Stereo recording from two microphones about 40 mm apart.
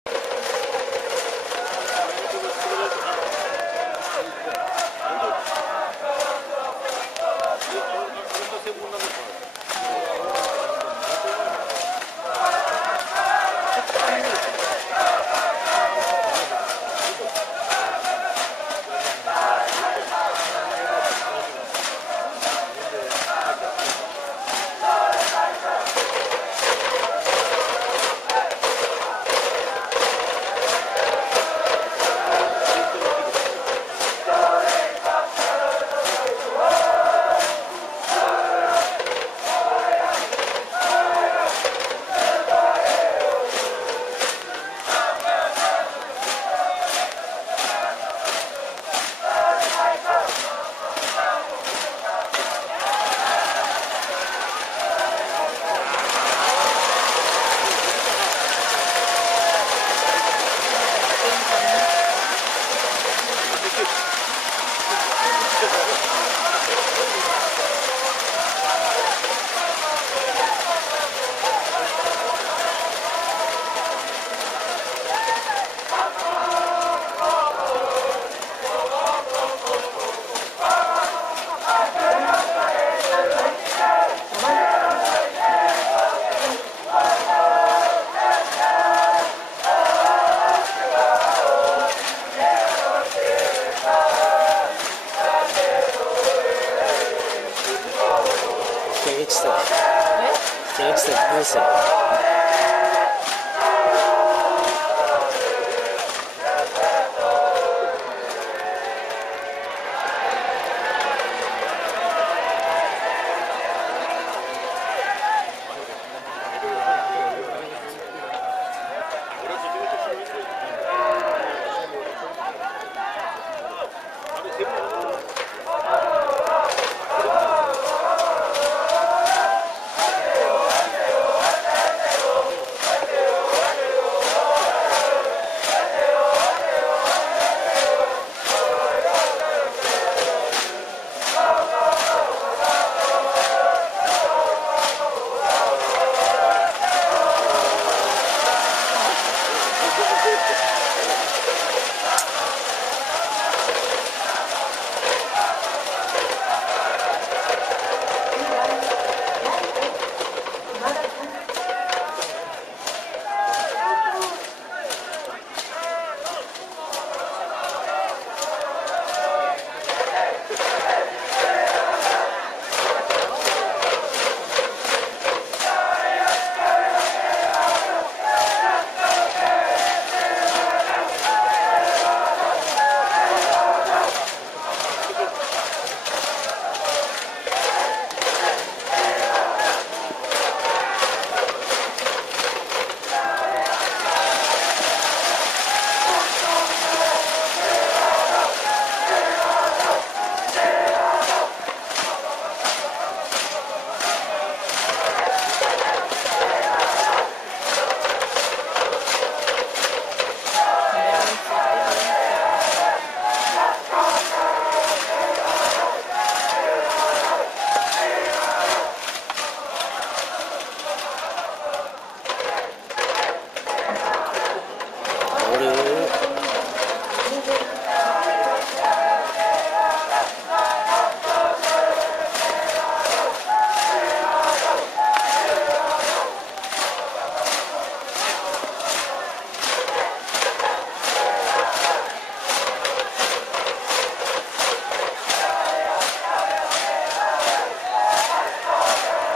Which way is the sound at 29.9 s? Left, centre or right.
Centre.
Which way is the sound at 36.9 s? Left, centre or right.
Centre.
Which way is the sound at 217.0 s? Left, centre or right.
Centre.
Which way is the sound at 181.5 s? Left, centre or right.
Centre.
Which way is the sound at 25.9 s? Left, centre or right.
Centre.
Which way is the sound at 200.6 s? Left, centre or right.
Centre.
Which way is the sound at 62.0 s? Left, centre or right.
Centre.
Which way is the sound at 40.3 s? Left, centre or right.
Centre.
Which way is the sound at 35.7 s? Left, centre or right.
Centre.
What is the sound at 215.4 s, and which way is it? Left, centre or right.
Battle cry, centre.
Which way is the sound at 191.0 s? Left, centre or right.
Centre.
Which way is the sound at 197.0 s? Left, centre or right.
Centre.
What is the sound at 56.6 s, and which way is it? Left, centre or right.
Applause, centre.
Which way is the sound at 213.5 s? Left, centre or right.
Centre.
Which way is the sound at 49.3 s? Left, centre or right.
Centre.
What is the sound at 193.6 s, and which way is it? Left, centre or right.
Run, centre.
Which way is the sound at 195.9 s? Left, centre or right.
Centre.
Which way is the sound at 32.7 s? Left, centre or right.
Centre.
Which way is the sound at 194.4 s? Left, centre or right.
Centre.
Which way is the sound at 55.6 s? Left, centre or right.
Centre.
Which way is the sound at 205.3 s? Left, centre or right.
Left.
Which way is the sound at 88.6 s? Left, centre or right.
Right.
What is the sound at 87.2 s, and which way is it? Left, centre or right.
Battle cry, centre.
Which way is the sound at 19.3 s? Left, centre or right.
Centre.